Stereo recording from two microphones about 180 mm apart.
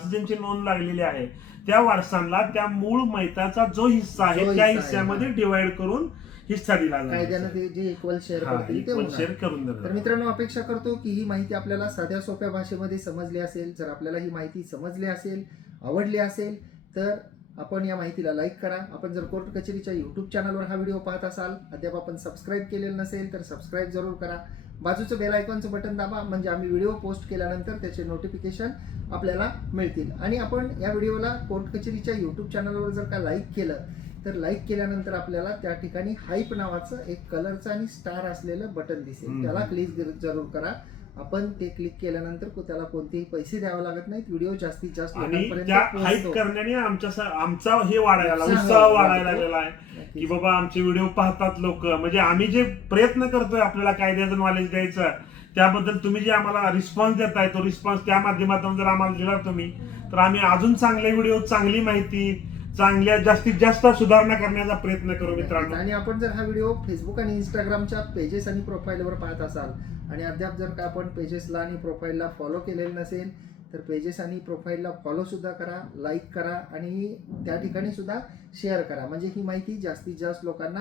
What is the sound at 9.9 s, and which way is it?
Speech, 25° right (ahead or behind).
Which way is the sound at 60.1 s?
10° left (ahead or behind).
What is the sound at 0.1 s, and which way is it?
A man's voice, 10° left (ahead or behind).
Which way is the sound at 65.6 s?
25° right (ahead or behind).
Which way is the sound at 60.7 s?
10° left (ahead or behind).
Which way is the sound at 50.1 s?
5° left (ahead or behind).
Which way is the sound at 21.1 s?
25° right (ahead or behind).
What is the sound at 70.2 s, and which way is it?
Speech, 25° right (ahead or behind).